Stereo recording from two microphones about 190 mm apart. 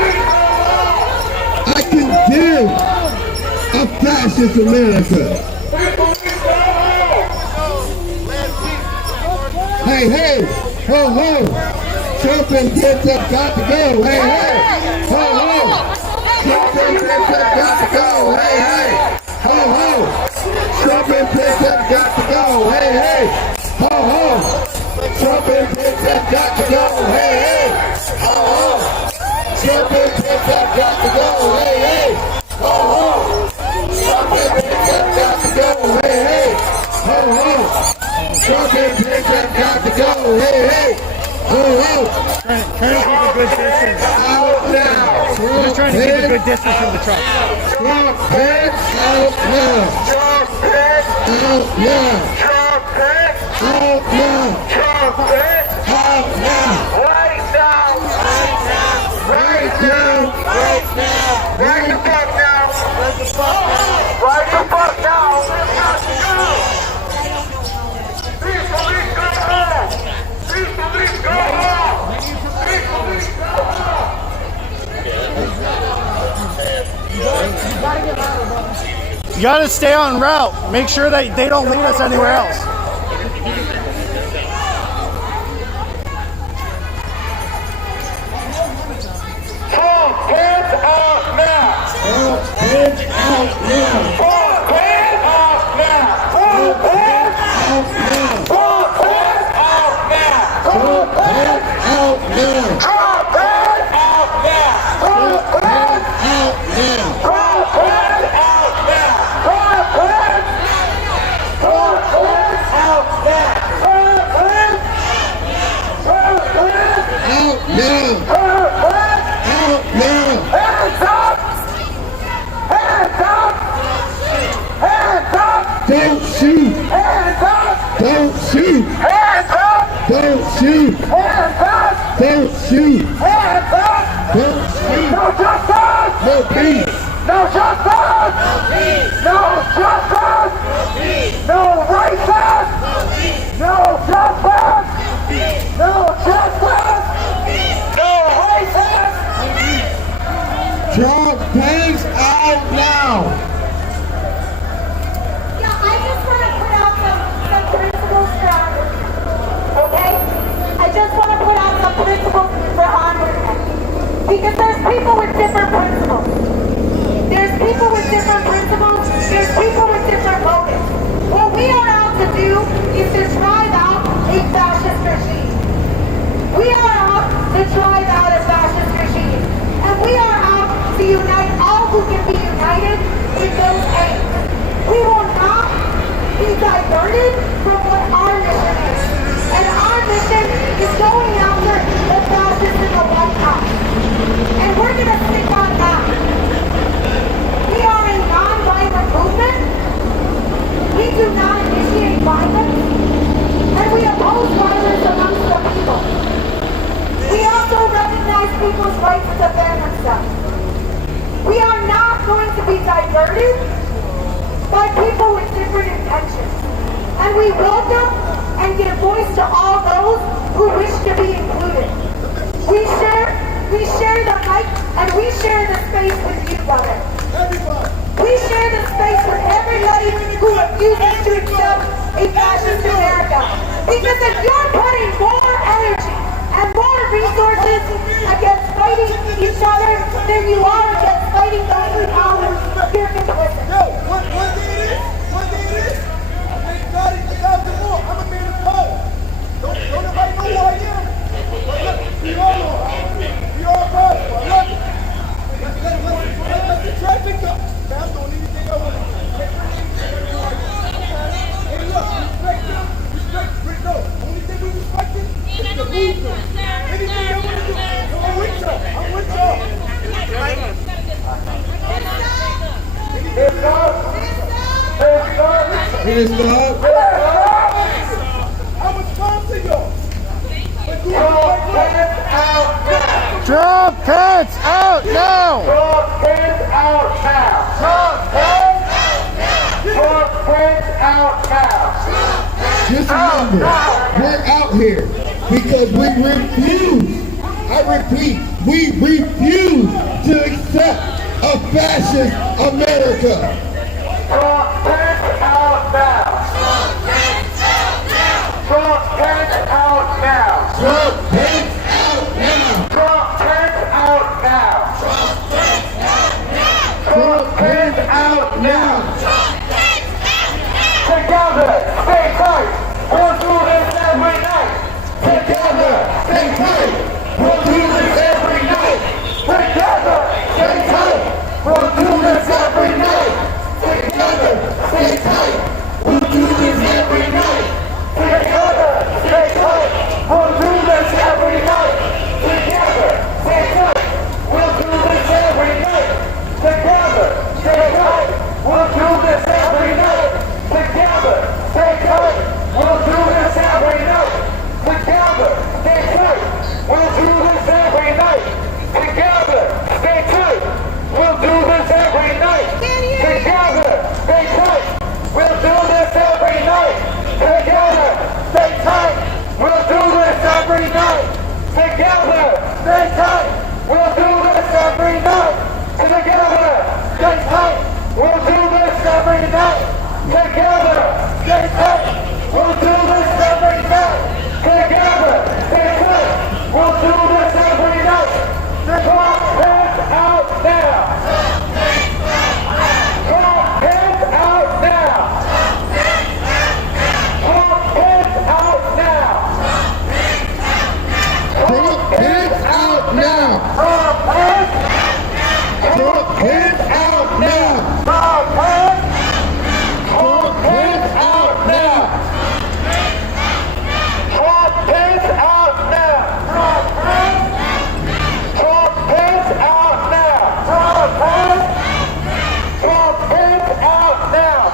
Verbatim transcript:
I condemn a fascist America. Hey, hey, ho, ho. Trump and kids have got to go. Hey, hey, ho, ho. Trump and kids have got to go. Hey, hey, ho, ho. Trump and kids have got to go. Hey, hey, ho, ho. Trump and kids have got to go. Hey, hey, ho, ho. Trump and kids have got to go. Hey, hey, ho, ho. Trump and kids have got to go. Hey, hey, ho, ho. Trump and kids have got to go. Hey, hey, ho, ho. Trying to keep a good distance. Out now. We're just trying to keep a good distance from the truck. Trump heads out now. Trump heads out now. Trump heads out now. Trump heads out now. Right now. Right now. Right now. Right the fuck now. Right the fuck now. Right the fuck now. These police go home. These police go home. These police go home. You gotta stay on route. Make sure that they don't lead us anywhere else. Trump heads out now. Trump heads out now. Trump heads out now. Trump heads out now. Trump heads out now. Trump heads out now. Trump heads out now. Trump heads out now. Trump heads out now. Trump heads. Trump heads out now. Trump heads. Trump heads out now. Trump heads out now. Hands up! Hands up! Hands up! Don't shoot! Hands up! Don't shoot! Hands up! Don't shoot! Hands up! Don't shoot! Hands up! Don't shoot! No justice! No peace! No justice! No peace! No justice! No peace! No racist! No peace! No justice! No peace! No justice! No peace! No racist! No peace! Trump pays out now! Yeah, I just want to put out some, some principles for honor. Okay? I just want to put out some principles for honor. Because there's people with different principles. There's people with different principles. There's people with different motives. What we are out to do is to drive out a fascist regime. We are out to drive out a fascist regime. And we are out to unite all who can be united in those aims. We will not be diverted from what our mission is. And our mission is going after the fascists in the White House. And we're going to stick on that. We are a non-violent movement. We do not initiate violence. And we oppose violence amongst the people. We also recognize people's right to defend themselves. We are not going to be diverted by people with different intentions. And we welcome and give voice to all those who wish to be included. We share, we share the mic, and we share the space with you, brother. Everybody. We share the space with everybody who refuses to accept a fascist America. Because if you're putting more energy and more resources against fighting each other than you are against fighting those who power, you're complicit. Yo, one, one thing it is, one thing it is, I ain't got it, I got the more. I'm a man of power. Don't, don't nobody know who I am. But look, we all know how I feel. We all proud of it. I love it. Let, let, let, let, let the traffic go. Now I'm doing anything I want to do. Hey, look, respect them. Respect, respect, no. Only thing we respect is the movement. Anything I want to do, I'm with y'all. I'm with y'all. It is God. I was calm to y'all. Drop pants out now! Drop pants out now! Drop pants out now! Drop pants out now! Just remember, we're out here because we refuse, I repeat, we refuse to accept a fascist America! Drop pants out now! Drop pants out now! Drop pants out now! Drop pants out now! Drop pants out now! Drop pants out now! Drop pants out now! Drop pants out now! Together, stay tight! We'll do this every night! Together, stay tight! We'll do this every night! Together, stay tight! We'll do this every night! Together, stay tight! We'll do this every night! Together, stay tight! We'll do this every night! Together, stay tight! We'll do this every night! Together, stay tight! We'll do this every night! Together, stay tight! We'll do this every night! Together, stay tight! We'll do this every night! Together, stay tight! We'll do this every night! Together, stay tight! We'll do this every night! Together, stay tight! We'll do this every night! Together, stay tight! We'll do this every night! Together, stay tight! We'll do this every night! Together, stay tight! We'll do this every night! Together, stay tight! We'll do this every night! Drop hands out now! Drop hands out now! Drop hands out now! Drop hands out now! Drop hands Drop hands out now! Drop hands Drop hands out now! Drop hands out now! Drop hands Drop hands out now! Drop hands Drop hands out now!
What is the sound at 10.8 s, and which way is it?
Speech, 50° left (ahead or behind).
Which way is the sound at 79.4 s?
Centre (ahead or behind).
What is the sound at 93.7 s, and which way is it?
Music, 45° left (ahead or behind).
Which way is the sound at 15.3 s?
25° left (ahead or behind).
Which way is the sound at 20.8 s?
55° left (ahead or behind).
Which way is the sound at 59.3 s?
55° left (ahead or behind).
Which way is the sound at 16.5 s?
55° left (ahead or behind).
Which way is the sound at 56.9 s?
50° left (ahead or behind).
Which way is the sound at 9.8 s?
50° left (ahead or behind).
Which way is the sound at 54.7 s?
55° left (ahead or behind).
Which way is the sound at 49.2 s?
55° left (ahead or behind).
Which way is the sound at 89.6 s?
45° left (ahead or behind).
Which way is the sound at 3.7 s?
55° left (ahead or behind).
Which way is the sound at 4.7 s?
55° left (ahead or behind).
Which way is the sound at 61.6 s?
55° left (ahead or behind).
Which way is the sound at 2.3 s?
55° left (ahead or behind).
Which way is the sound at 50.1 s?
55° left (ahead or behind).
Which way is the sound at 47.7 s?
55° left (ahead or behind).